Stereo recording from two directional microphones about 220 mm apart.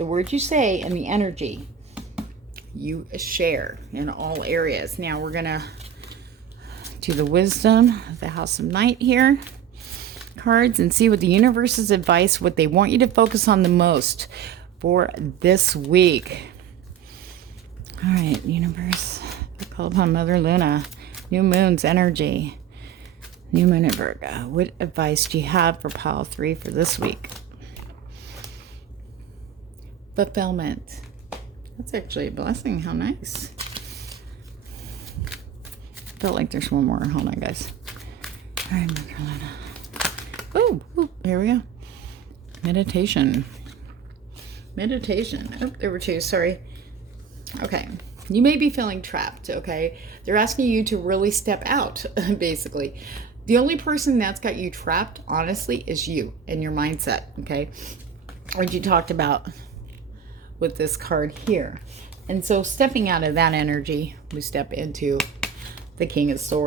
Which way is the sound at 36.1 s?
50° right (ahead or behind).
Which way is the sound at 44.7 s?
50° right (ahead or behind).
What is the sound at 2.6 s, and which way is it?
Speech, 40° right (ahead or behind).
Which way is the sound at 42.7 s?
50° right (ahead or behind).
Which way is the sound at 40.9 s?
50° right (ahead or behind).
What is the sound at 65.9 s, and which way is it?
A woman's voice, 45° right (ahead or behind).